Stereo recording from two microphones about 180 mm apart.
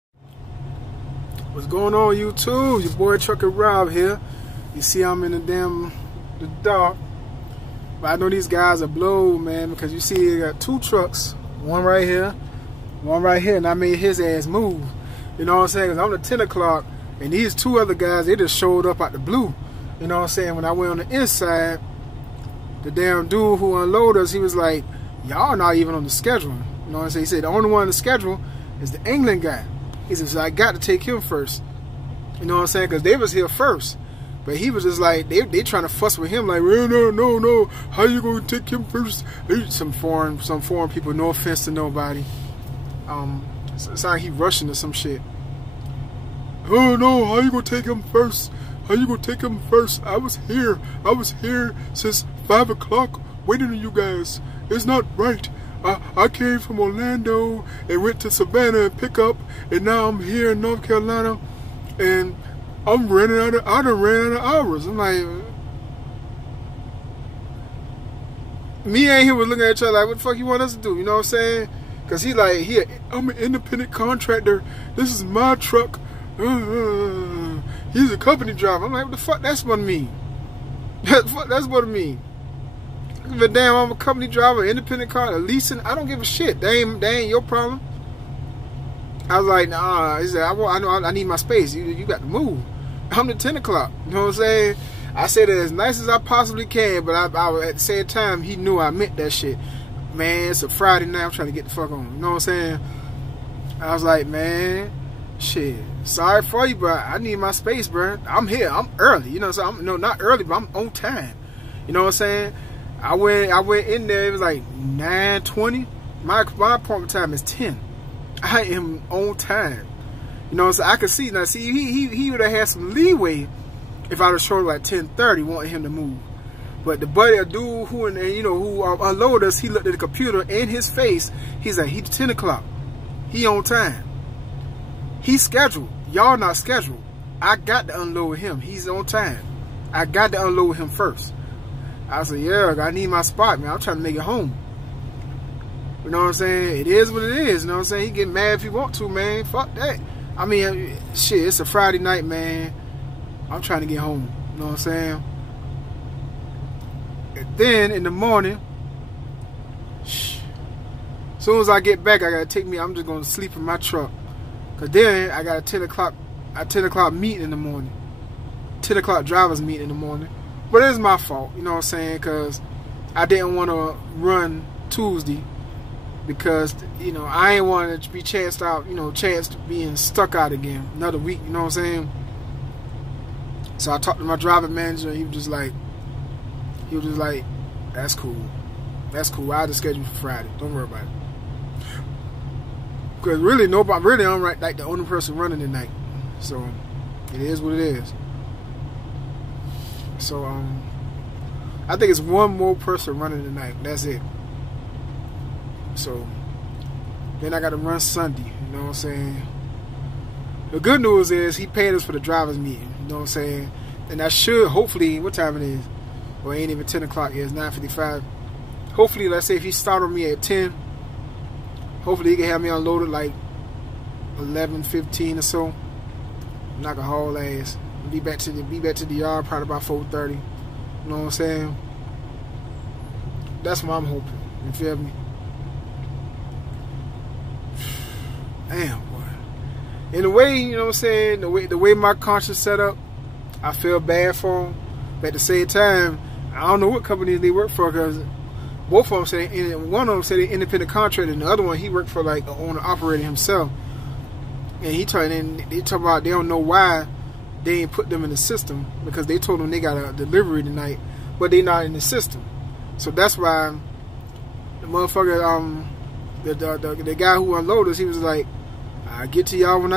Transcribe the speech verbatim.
What's going on, YouTube? Your boy Trucker Rob here. You see I'm in the damn the dark, but I know these guys are blowed, man, because you see they got two trucks, one right here, one right here, and I made his ass move. You know what I'm saying? Because I'm the ten o'clock, and these two other guys, they just showed up out the blue. You know what I'm saying? When I went on the inside, the damn dude who unloaded us, he was like, y'all not even on the schedule. You know what I'm saying? He said the only one on the schedule is the England guy. He said, so I got to take him first. You know what I'm saying? Because they was here first. But he was just like, they they trying to fuss with him like, no, no, no, no. How you going to take him first? Some foreign, some foreign people, no offense to nobody. Um, it's like he rushing or some shit. Oh, no, how you going to take him first? How you going to take him first? I was here. I was here since five o'clock waiting on you guys. It's not right. I, I came from Orlando and went to Savannah and pick up, and now I'm here in North Carolina, and I'm running out of, I done ran out of hours. I'm like, me and him was looking at each other like, what the fuck you want us to do? You know what I'm saying? Because he like, he, I'm an independent contractor. This is my truck. Uh, he's a company driver. I'm like, what the fuck that's what I mean? That's what I mean. But damn, I'm a company driver, independent car, leasing. I don't give a shit. That ain't, that ain't your problem. I was like, nah. He said, I, want, I know I need my space. You, you got to move. I'm the ten o'clock. You know what I'm saying? I said it as nice as I possibly can, but I, I, at the same time, he knew I meant that shit. Man, it's a Friday night. I'm trying to get the fuck on. You know what I'm saying? I was like, man, shit. Sorry for you, but I need my space, bro. I'm here. I'm early. You know what I'm saying? I'm, no, not early, but I'm on time. You know what I'm saying? I went I went in there, it was like nine twenty. My my appointment time is ten. I am on time. You know, so I could see now see he he he would have had some leeway if I was showed like ten thirty wanting him to move. But the buddy, a dude who and you know who um, unloaded us, he looked at the computer in his face, he's like, he's ten o'clock. He on time. He's scheduled. Y'all not scheduled. I got to unload him. He's on time. I got to unload him first. I said, yeah, I need my spot, man. I'm trying to make it home. You know what I'm saying? It is what it is. You know what I'm saying? You get mad if you want to, man. Fuck that. I mean, shit, it's a Friday night, man. I'm trying to get home. You know what I'm saying? And then in the morning, shh, as soon as I get back, I got to take me, I'm just going to sleep in my truck. Because then I got a ten o'clock a ten o'clock meeting in the morning. ten o'clock driver's meeting in the morning. But it's my fault, you know what I'm saying, because I didn't want to run Tuesday because, you know, I ain't want to be chanced out, you know, chanced being stuck out again another week, you know what I'm saying? So I talked to my driving manager, and he was just like, he was just like, that's cool. That's cool. I'll just schedule for Friday. Don't worry about it. Because really, nobody, really, I'm right, like the only person running tonight. So it is what it is. So, um, I think it's one more person running tonight. That's it. So, then I got to run Sunday. You know what I'm saying? The good news is he paid us for the driver's meeting. You know what I'm saying? And I should, hopefully, what time it is? Well, it ain't even ten o'clock yet. It's nine fifty-five. Hopefully, let's say if he started me at ten, hopefully he can have me unloaded like eleven fifteen or so. Knock a whole ass. Be back to the be back to the yard probably about four thirty. You know what I'm saying? That's what I'm hoping. You feel me? Damn, boy. In a way, you know what I'm saying, the way the way my conscience set up, I feel bad for them. But at the same time, I don't know what company they work for, because both of them say, one of them said they're independent contractor, and the other one he worked for like an owner operator himself. And he told and they talk about they don't know why they ain't put them in the system, because they told them they got a delivery tonight, but they not in the system. So that's why the motherfucker, um, the the, the, the guy who unloaded us, he was like, "I get to y'all when I."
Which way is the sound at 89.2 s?
Centre (ahead or behind).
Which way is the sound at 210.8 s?
5° left (ahead or behind).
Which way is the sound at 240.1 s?
5° left (ahead or behind).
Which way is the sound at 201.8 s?
5° left (ahead or behind).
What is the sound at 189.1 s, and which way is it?
Speech, 5° left (ahead or behind).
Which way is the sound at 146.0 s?
10° left (ahead or behind).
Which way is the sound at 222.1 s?
5° left (ahead or behind).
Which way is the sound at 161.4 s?
5° left (ahead or behind).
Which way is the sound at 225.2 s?
5° left (ahead or behind).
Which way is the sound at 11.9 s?
5° left (ahead or behind).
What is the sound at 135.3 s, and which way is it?
Speech, 10° left (ahead or behind).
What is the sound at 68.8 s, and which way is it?
Speech, centre (ahead or behind).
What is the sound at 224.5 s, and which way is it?
Speech, 5° left (ahead or behind).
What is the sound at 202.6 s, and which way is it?
Speech, 5° left (ahead or behind).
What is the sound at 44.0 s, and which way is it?
Speech, centre (ahead or behind).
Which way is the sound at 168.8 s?
5° left (ahead or behind).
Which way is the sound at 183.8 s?
Centre (ahead or behind).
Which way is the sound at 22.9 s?
Centre (ahead or behind).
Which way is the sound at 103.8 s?
5° left (ahead or behind).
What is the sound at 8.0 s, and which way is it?
Speech, 5° left (ahead or behind).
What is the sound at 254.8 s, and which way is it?
Speech, 5° left (ahead or behind).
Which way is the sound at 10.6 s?
20° left (ahead or behind).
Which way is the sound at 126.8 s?
10° left (ahead or behind).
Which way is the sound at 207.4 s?
Centre (ahead or behind).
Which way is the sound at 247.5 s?
5° left (ahead or behind).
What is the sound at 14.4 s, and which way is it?
Speech, 15° left (ahead or behind).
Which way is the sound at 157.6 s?
10° left (ahead or behind).